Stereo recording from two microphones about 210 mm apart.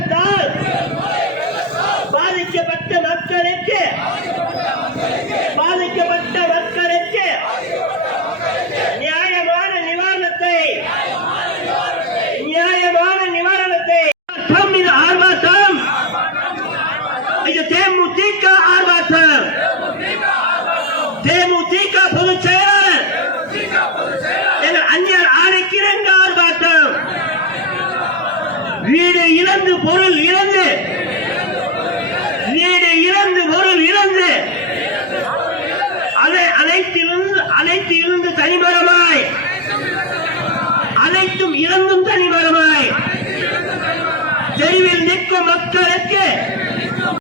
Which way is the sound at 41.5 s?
55° left (ahead or behind).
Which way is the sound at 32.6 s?
50° left (ahead or behind).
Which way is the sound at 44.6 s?
55° left (ahead or behind).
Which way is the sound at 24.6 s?
50° left (ahead or behind).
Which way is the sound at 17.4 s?
50° left (ahead or behind).